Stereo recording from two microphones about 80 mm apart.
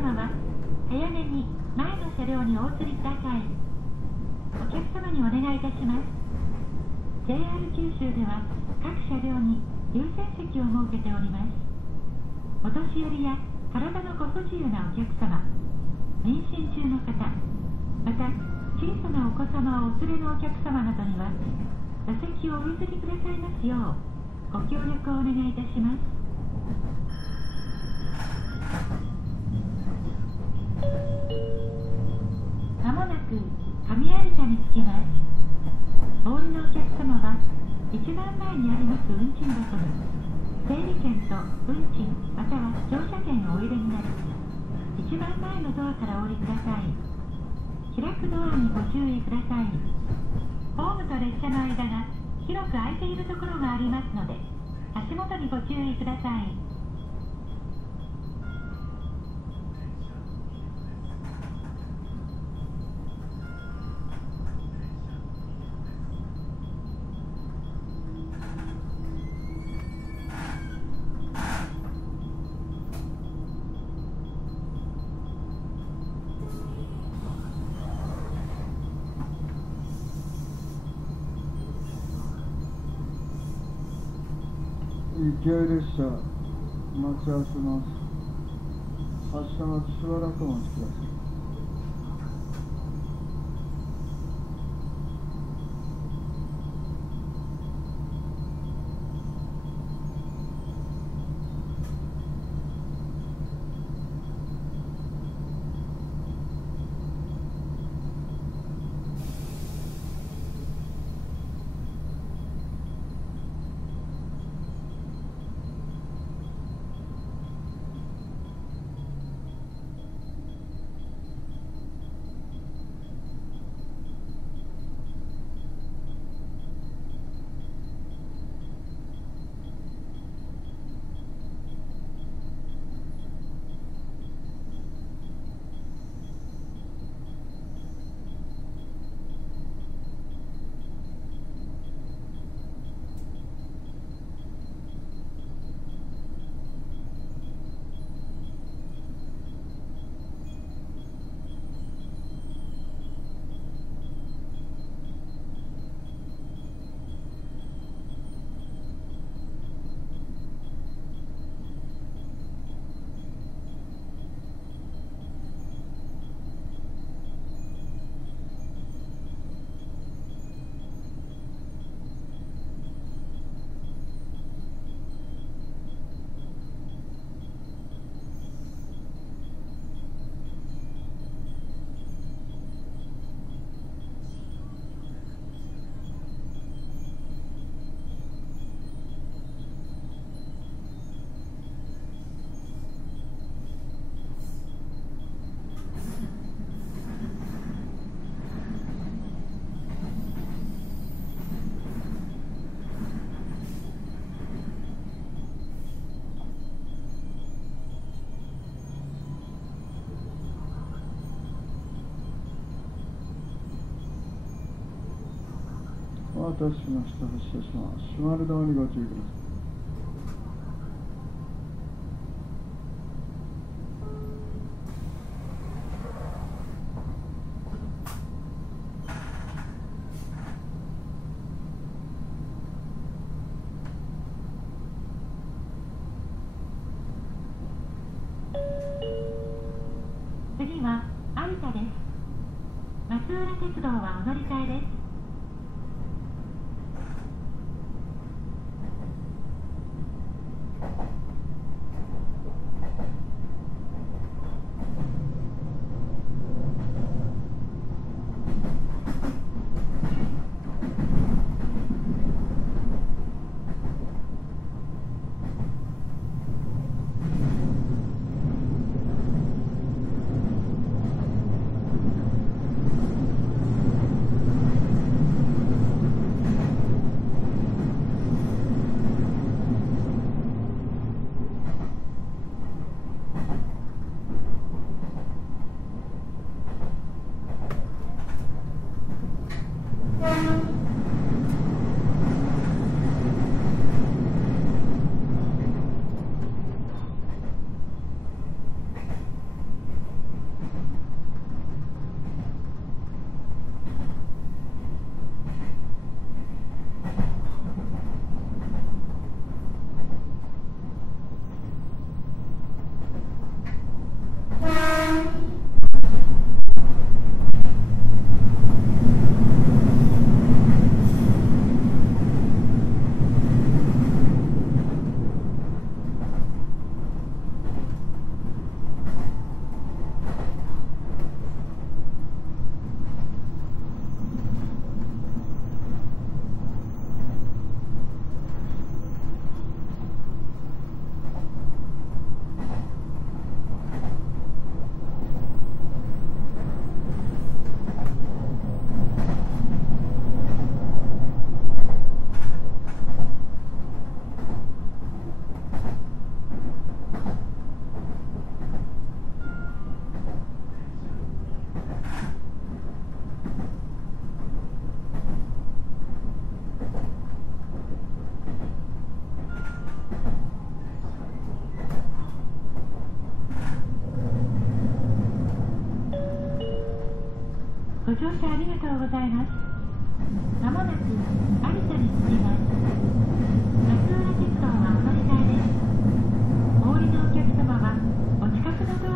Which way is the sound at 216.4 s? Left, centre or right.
Centre.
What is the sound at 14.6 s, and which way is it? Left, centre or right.
A woman's voice, centre.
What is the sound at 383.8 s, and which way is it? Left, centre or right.
Vehicle, centre.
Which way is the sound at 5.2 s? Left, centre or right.
Centre.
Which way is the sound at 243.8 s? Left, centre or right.
Centre.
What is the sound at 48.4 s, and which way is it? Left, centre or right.
A woman's voice, centre.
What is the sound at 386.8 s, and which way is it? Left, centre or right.
Vehicle, centre.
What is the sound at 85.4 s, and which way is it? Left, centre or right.
Speech, centre.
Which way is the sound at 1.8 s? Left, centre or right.
Centre.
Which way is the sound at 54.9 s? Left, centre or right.
Centre.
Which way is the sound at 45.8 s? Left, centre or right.
Centre.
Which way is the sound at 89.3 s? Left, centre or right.
Centre.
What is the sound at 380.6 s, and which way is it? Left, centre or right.
A woman's voice, centre.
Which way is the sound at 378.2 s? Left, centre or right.
Centre.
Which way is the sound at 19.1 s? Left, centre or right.
Centre.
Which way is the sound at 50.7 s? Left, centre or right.
Centre.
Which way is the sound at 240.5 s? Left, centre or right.
Centre.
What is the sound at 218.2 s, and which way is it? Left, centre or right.
Speech, centre.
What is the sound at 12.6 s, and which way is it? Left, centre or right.
A woman's voice, centre.